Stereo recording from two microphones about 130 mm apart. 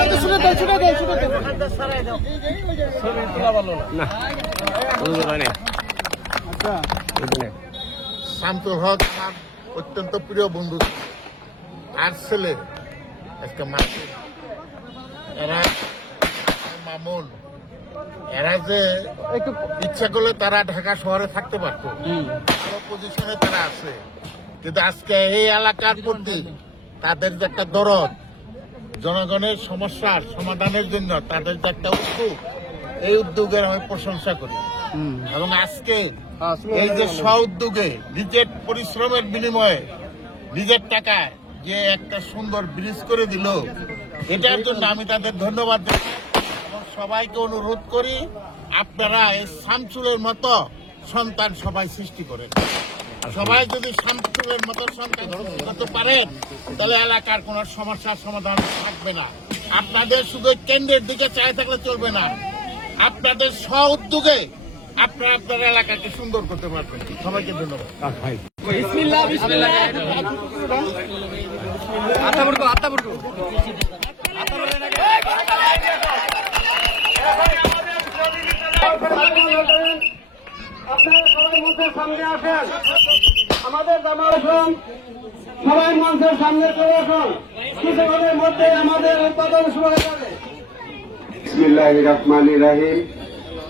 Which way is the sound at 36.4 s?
25° right (ahead or behind).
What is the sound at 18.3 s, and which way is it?
A man's voice, 30° right (ahead or behind).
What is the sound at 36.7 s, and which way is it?
A man's voice, 50° right (ahead or behind).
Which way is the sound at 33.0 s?
50° right (ahead or behind).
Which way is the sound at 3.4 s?
25° left (ahead or behind).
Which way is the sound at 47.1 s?
40° right (ahead or behind).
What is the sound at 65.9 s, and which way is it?
Speech, 35° right (ahead or behind).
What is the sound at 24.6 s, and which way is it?
A man's voice, 30° right (ahead or behind).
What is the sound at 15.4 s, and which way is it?
Speech, 40° right (ahead or behind).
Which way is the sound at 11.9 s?
35° right (ahead or behind).